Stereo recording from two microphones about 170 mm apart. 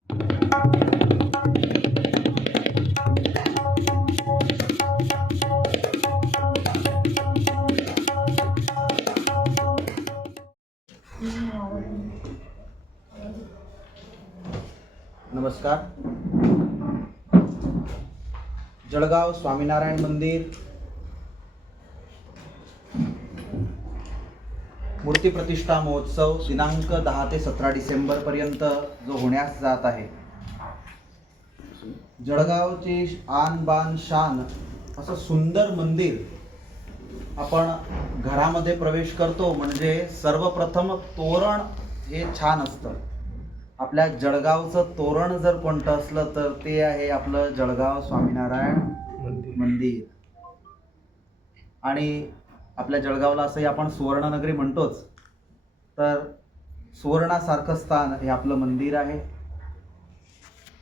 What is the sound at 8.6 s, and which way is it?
Music, 40° left (ahead or behind).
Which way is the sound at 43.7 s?
5° right (ahead or behind).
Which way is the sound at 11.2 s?
Centre (ahead or behind).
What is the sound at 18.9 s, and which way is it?
Speech, 15° right (ahead or behind).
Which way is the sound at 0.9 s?
35° left (ahead or behind).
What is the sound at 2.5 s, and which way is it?
Music, 55° left (ahead or behind).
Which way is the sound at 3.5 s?
50° left (ahead or behind).